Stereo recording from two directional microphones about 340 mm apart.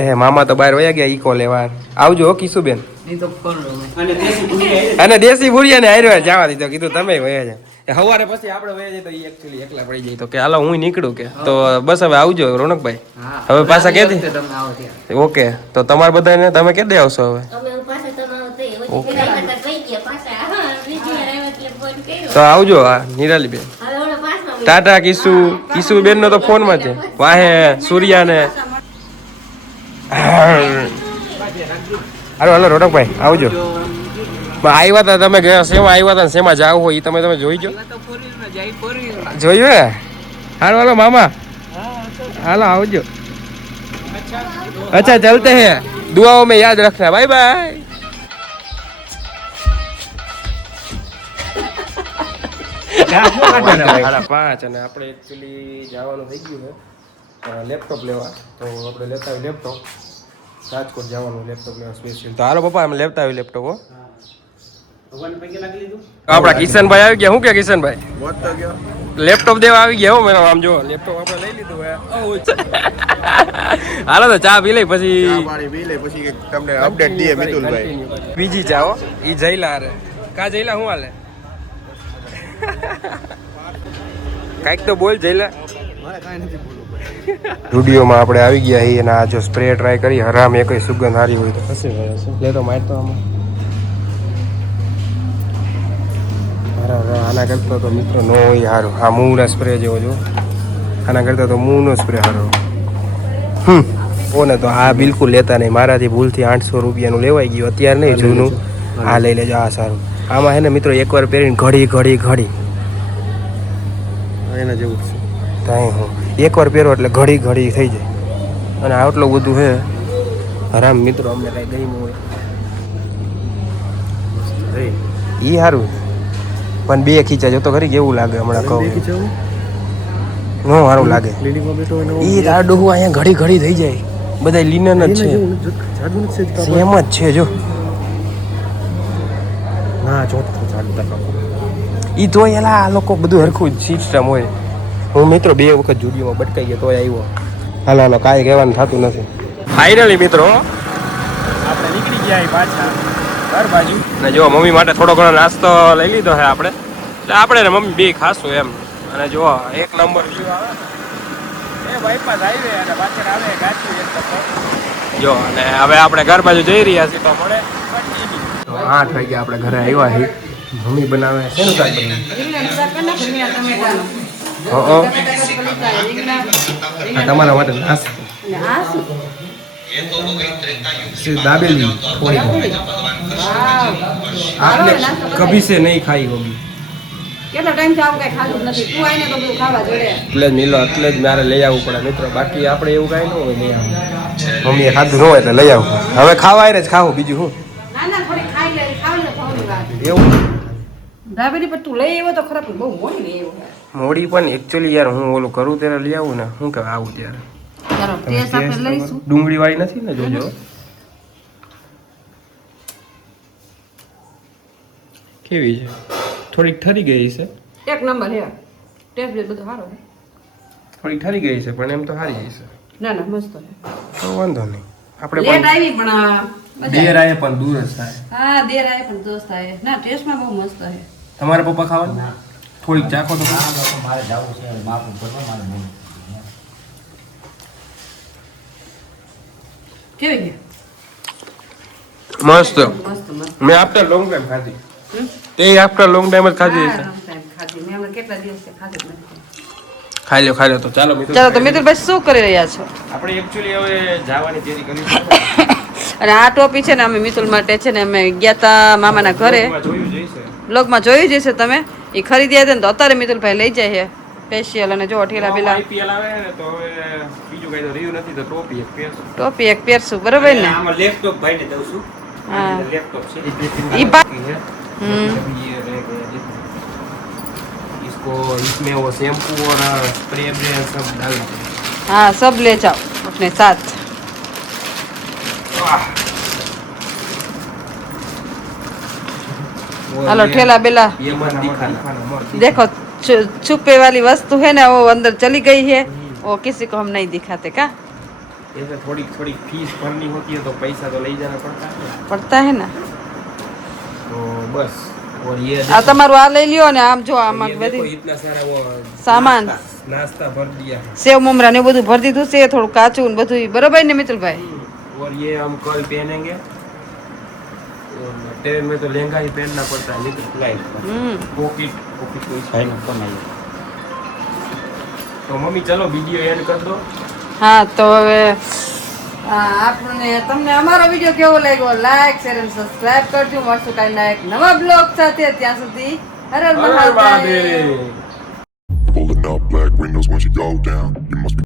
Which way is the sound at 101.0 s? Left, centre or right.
Centre.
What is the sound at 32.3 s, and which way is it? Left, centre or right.
Speech, centre.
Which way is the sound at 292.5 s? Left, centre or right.
Centre.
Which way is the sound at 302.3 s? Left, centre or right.
Centre.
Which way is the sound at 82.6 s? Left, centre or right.
Centre.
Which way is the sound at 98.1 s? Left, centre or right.
Right.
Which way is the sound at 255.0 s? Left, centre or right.
Centre.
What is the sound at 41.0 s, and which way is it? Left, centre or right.
Speech, centre.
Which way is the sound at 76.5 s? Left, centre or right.
Centre.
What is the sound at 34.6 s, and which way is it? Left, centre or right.
Speech, centre.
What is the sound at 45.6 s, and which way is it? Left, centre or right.
Music, centre.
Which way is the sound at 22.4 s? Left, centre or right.
Centre.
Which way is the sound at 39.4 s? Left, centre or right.
Centre.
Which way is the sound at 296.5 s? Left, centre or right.
Centre.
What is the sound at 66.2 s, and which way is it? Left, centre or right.
Speech, centre.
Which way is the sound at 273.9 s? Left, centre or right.
Centre.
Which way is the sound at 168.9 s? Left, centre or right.
Centre.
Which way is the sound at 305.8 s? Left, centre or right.
Centre.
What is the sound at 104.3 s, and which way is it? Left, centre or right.
Speech, centre.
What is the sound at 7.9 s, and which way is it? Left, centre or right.
A man's voice, right.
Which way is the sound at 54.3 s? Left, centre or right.
Right.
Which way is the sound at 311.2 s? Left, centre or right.
Centre.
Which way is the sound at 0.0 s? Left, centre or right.
Centre.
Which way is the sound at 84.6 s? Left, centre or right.
Centre.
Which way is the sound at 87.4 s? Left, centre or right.
Centre.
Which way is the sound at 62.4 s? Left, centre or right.
Centre.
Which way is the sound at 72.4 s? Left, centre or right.
Centre.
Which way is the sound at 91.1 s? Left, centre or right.
Centre.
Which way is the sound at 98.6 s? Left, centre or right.
Centre.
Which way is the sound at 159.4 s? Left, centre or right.
Centre.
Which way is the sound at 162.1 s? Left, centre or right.
Centre.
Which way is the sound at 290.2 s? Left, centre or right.
Centre.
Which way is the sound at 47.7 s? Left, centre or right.
Centre.